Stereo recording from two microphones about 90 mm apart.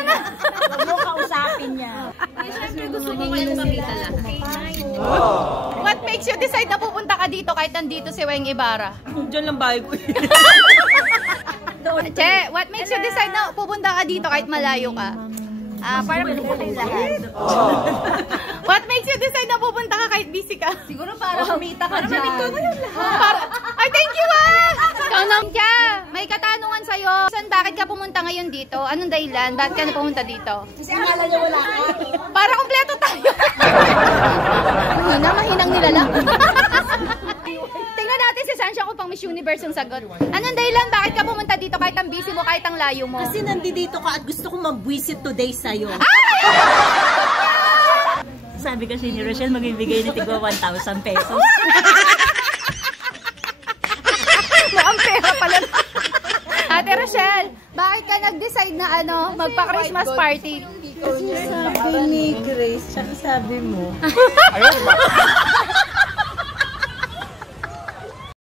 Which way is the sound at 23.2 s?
10° right (ahead or behind).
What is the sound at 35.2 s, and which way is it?
Speech, 35° left (ahead or behind).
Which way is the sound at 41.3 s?
15° left (ahead or behind).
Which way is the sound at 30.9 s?
90° right.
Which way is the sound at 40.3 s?
5° right (ahead or behind).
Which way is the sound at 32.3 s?
5° left (ahead or behind).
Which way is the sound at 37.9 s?
35° left (ahead or behind).